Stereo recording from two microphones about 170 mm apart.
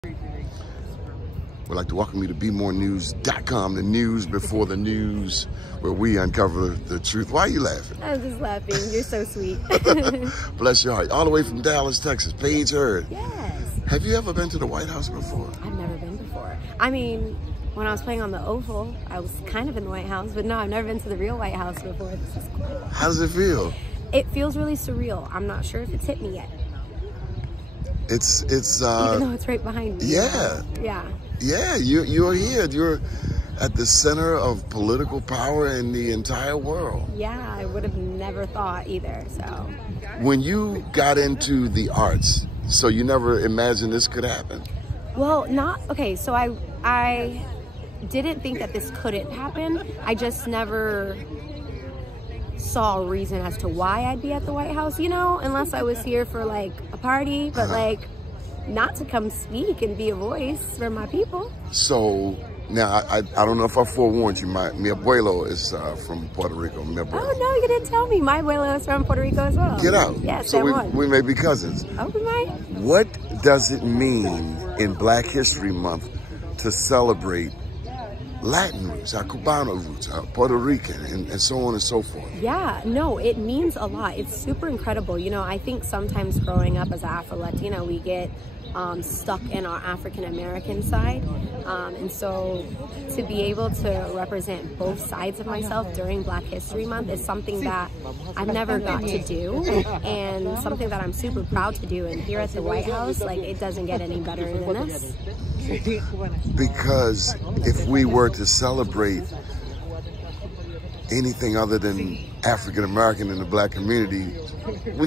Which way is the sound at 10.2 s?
25° right (ahead or behind).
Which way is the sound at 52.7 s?
5° right (ahead or behind).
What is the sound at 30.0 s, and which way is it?
Speech, 20° right (ahead or behind).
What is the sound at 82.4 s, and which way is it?
Speech, 5° right (ahead or behind).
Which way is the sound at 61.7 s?
25° right (ahead or behind).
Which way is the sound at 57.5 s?
20° right (ahead or behind).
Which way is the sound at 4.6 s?
35° right (ahead or behind).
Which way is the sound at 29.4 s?
5° right (ahead or behind).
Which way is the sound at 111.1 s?
20° right (ahead or behind).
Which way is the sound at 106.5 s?
20° right (ahead or behind).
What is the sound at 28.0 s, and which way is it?
Speech, 20° right (ahead or behind).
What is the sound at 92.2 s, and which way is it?
Speech, centre (ahead or behind).